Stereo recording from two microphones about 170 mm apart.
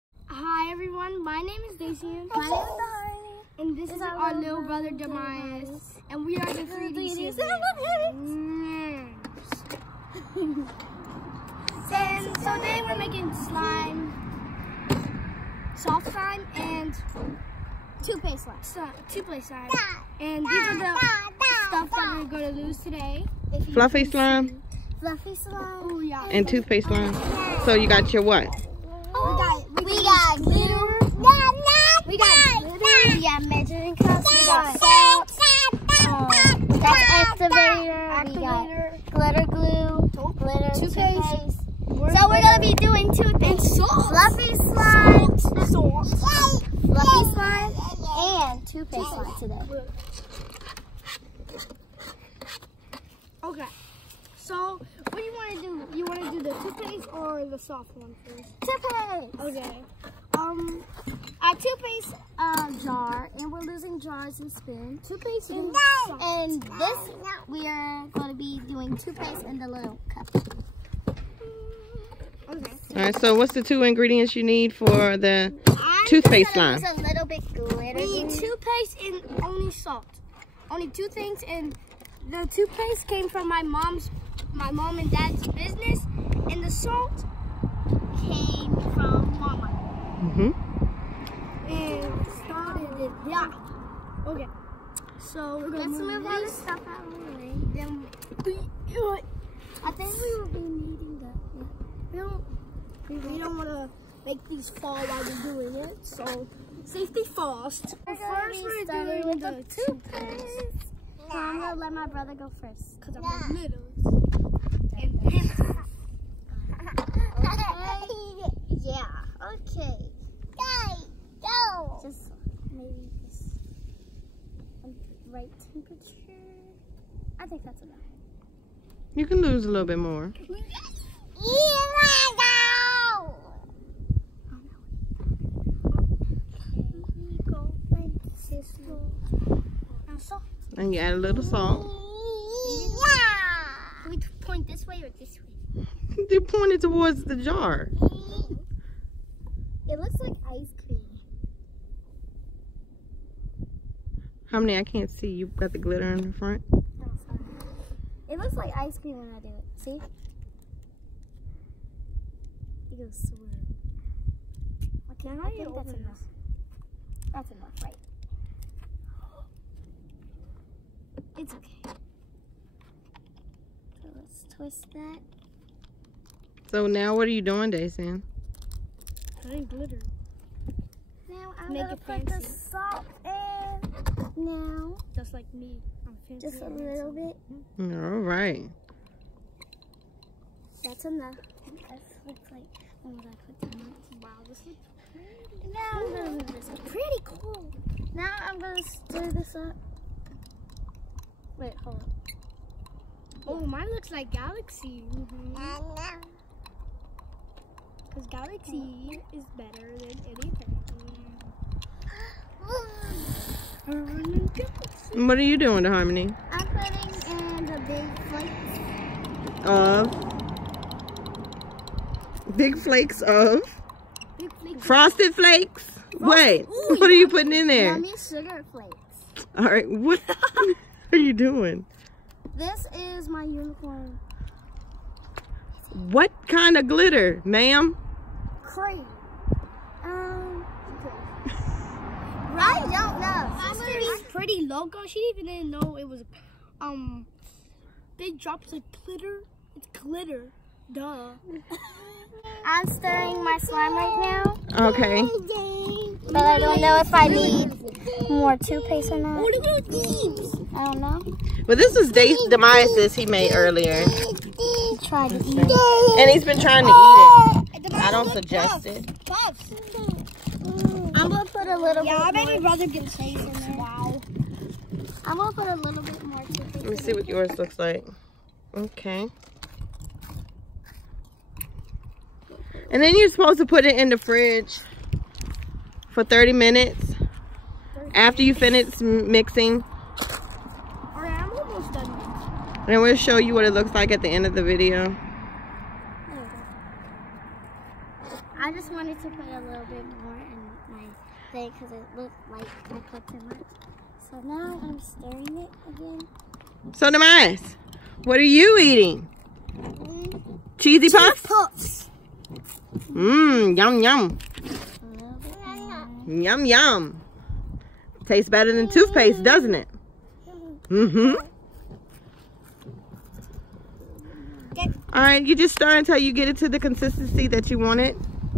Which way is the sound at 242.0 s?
5° right (ahead or behind).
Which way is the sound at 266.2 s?
5° left (ahead or behind).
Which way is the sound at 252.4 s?
10° left (ahead or behind).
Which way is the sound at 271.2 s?
25° left (ahead or behind).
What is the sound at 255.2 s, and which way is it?
A child's voice, 20° right (ahead or behind).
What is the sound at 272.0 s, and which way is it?
Speech, 50° right (ahead or behind).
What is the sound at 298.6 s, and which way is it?
A woman's voice, 10° left (ahead or behind).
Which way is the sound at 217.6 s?
70° left (ahead or behind).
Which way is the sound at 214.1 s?
10° right (ahead or behind).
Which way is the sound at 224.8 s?
10° left (ahead or behind).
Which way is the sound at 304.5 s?
25° left (ahead or behind).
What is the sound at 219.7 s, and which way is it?
A woman's voice, 15° left (ahead or behind).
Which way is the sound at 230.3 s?
10° right (ahead or behind).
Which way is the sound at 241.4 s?
15° left (ahead or behind).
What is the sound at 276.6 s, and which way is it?
Speech, 5° left (ahead or behind).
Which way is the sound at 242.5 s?
20° left (ahead or behind).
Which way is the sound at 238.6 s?
15° right (ahead or behind).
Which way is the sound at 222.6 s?
15° left (ahead or behind).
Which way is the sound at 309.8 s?
40° left (ahead or behind).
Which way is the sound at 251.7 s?
25° left (ahead or behind).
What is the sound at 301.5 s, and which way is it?
Speech, centre (ahead or behind).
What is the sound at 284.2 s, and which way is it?
Speech, 25° left (ahead or behind).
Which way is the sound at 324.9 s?
10° left (ahead or behind).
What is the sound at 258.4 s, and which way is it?
Speech, 5° left (ahead or behind).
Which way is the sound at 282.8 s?
5° left (ahead or behind).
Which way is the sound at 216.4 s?
15° left (ahead or behind).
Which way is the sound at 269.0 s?
45° right (ahead or behind).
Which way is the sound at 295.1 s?
60° left (ahead or behind).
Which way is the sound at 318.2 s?
10° left (ahead or behind).